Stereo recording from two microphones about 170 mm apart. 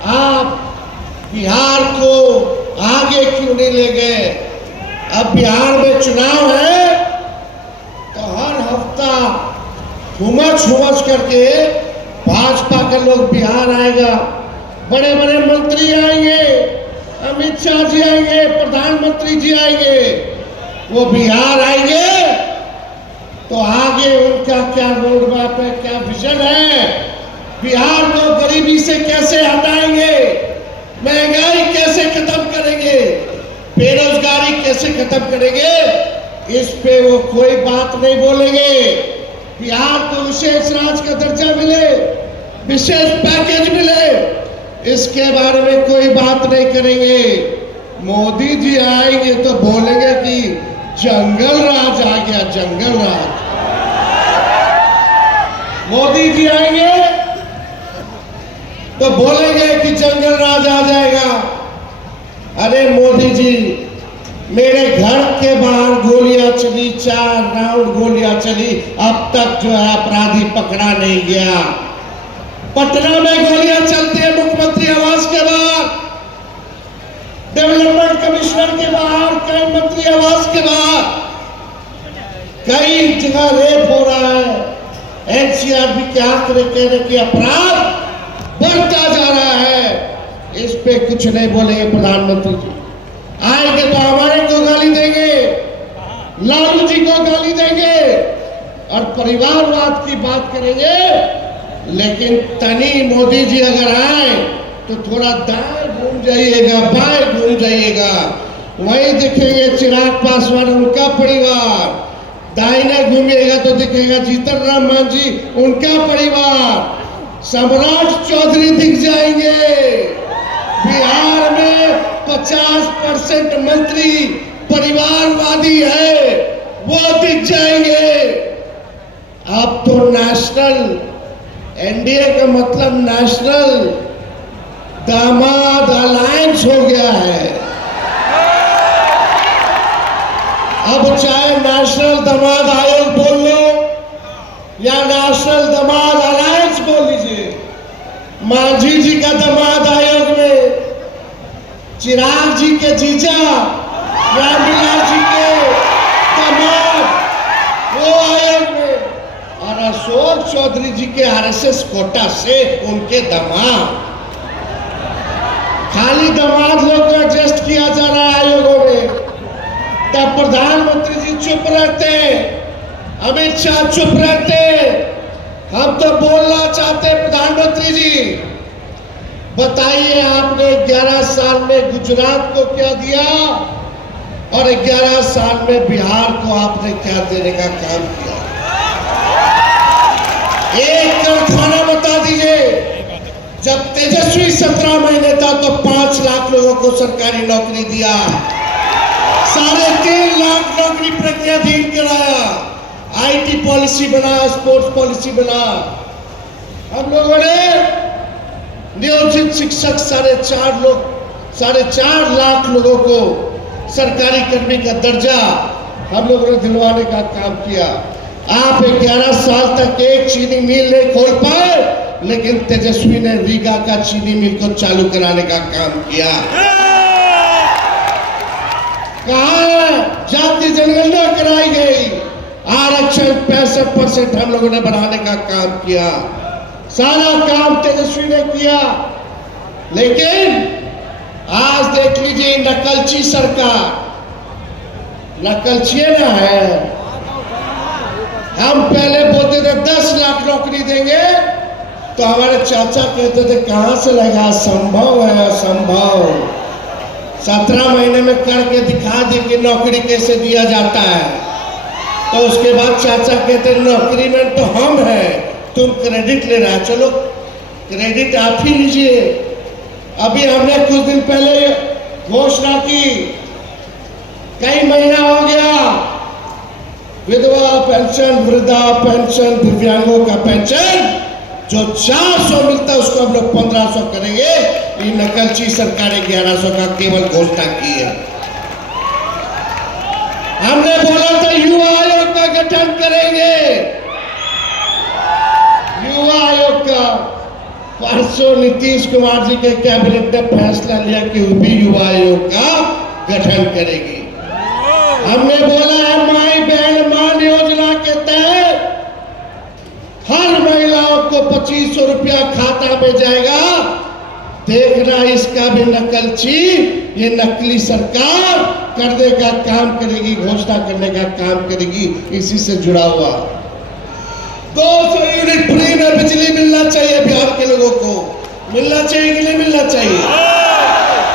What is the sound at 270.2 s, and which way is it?
A man's voice, 50° left (ahead or behind).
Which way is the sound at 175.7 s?
45° left (ahead or behind).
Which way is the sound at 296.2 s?
55° left (ahead or behind).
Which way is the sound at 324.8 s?
55° left (ahead or behind).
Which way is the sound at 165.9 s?
45° left (ahead or behind).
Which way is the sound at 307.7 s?
55° left (ahead or behind).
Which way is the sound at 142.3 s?
45° left (ahead or behind).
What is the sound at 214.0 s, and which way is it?
A man's voice, 55° left (ahead or behind).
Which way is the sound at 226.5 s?
50° right (ahead or behind).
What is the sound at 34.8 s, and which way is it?
A man's voice, 50° left (ahead or behind).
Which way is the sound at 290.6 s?
50° left (ahead or behind).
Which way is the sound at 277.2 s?
50° left (ahead or behind).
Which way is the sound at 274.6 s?
50° left (ahead or behind).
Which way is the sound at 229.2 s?
55° left (ahead or behind).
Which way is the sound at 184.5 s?
55° left (ahead or behind).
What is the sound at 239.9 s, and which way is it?
A man's voice, 50° left (ahead or behind).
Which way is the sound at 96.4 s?
55° left (ahead or behind).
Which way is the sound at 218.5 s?
55° left (ahead or behind).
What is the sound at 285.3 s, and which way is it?
A man's voice, 50° left (ahead or behind).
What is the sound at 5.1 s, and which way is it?
Speech, 45° left (ahead or behind).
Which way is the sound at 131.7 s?
55° left (ahead or behind).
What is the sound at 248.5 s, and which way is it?
A man's voice, 60° left (ahead or behind).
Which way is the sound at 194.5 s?
55° left (ahead or behind).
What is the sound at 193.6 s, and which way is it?
Music, 55° left (ahead or behind).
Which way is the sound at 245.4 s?
55° left (ahead or behind).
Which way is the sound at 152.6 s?
45° left (ahead or behind).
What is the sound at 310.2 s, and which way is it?
A man's voice, 55° left (ahead or behind).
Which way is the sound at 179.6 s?
50° left (ahead or behind).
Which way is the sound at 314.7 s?
55° left (ahead or behind).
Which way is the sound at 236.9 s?
55° left (ahead or behind).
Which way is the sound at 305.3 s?
55° left (ahead or behind).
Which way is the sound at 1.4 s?
30° left (ahead or behind).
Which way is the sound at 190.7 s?
55° left (ahead or behind).